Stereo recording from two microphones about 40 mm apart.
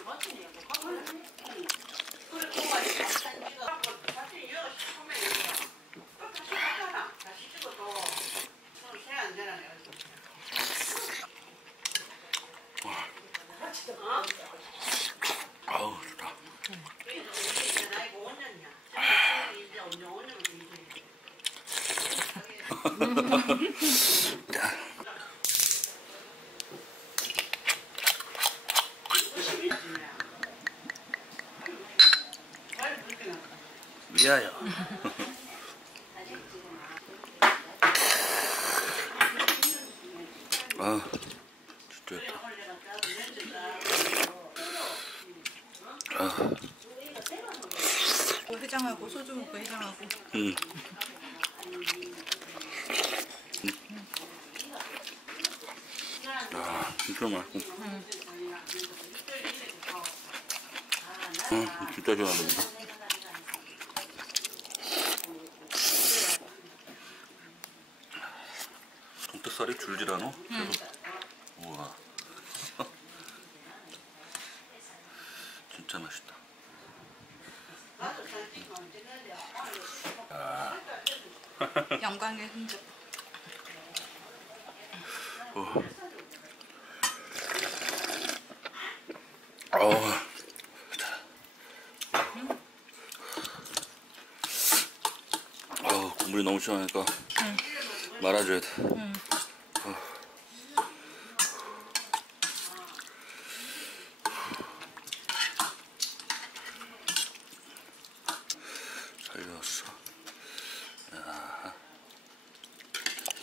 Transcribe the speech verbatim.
아우 좋다. 미아야. 아, 진짜 좋다. 아. 해장하고 소주 먹고 해장하고. 응. 아, 진짜 맛있고. 응. 아, 진짜 좋아하는데. 동태살이 줄질 않아? 응. 우와. 진짜 맛있다. 아. 영광의 흔적. 어. 어. 어, 국물이 너무 시원하니까 응. 말아줘야 돼. 응. 어. 잘 익었어. 야.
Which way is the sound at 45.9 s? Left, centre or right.
Centre.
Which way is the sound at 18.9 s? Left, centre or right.
Centre.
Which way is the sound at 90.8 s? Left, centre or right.
Centre.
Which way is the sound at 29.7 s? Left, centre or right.
Centre.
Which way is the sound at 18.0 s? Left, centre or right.
Centre.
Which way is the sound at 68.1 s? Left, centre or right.
Centre.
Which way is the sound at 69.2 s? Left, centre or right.
Centre.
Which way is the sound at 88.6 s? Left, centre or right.
Right.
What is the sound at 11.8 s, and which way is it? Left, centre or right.
Mechanisms, centre.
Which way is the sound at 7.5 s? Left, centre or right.
Centre.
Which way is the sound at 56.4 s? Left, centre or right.
Centre.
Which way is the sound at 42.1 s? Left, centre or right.
Centre.